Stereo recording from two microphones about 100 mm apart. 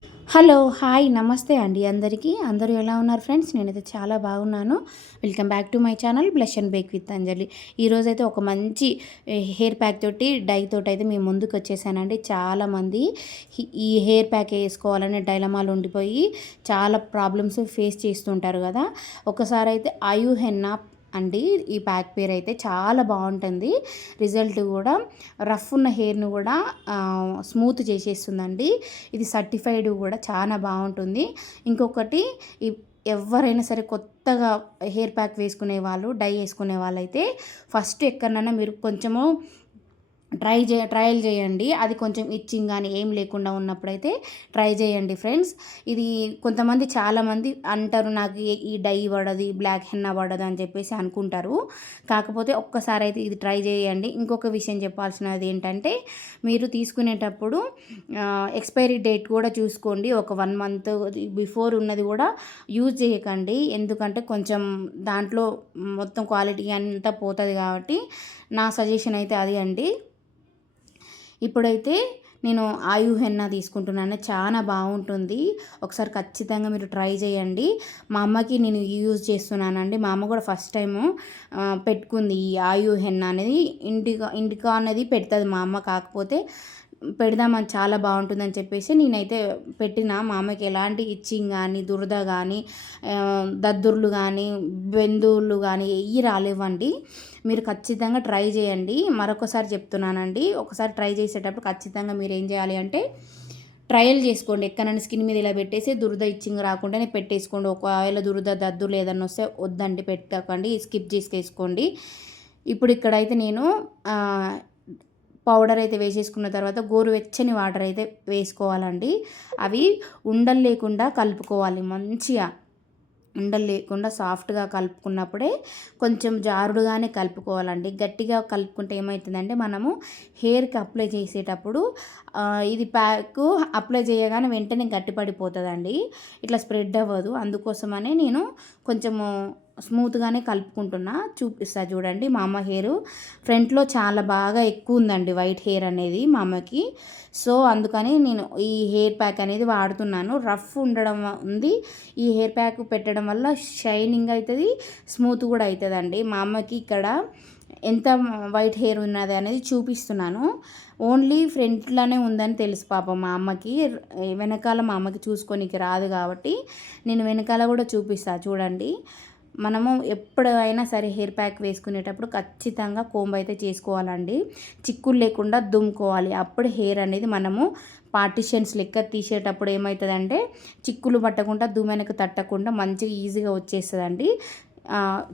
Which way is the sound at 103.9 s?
55° left (ahead or behind).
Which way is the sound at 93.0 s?
30° left (ahead or behind).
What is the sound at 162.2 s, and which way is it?
A woman's voice, 25° left (ahead or behind).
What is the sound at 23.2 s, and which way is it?
A woman's voice, 35° left (ahead or behind).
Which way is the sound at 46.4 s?
25° left (ahead or behind).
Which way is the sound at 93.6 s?
30° left (ahead or behind).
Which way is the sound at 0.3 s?
45° left (ahead or behind).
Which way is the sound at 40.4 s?
50° left (ahead or behind).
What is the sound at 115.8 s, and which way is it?
A woman's voice, 30° left (ahead or behind).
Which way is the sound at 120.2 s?
Centre (ahead or behind).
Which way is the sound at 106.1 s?
40° left (ahead or behind).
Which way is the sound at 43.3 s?
30° left (ahead or behind).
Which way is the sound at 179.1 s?
20° left (ahead or behind).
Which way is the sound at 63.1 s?
30° left (ahead or behind).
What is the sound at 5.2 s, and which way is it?
A woman's voice, 75° left (ahead or behind).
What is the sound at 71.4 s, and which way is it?
A woman's voice, 30° left (ahead or behind).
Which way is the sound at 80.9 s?
15° left (ahead or behind).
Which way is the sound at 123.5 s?
25° left (ahead or behind).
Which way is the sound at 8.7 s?
70° left (ahead or behind).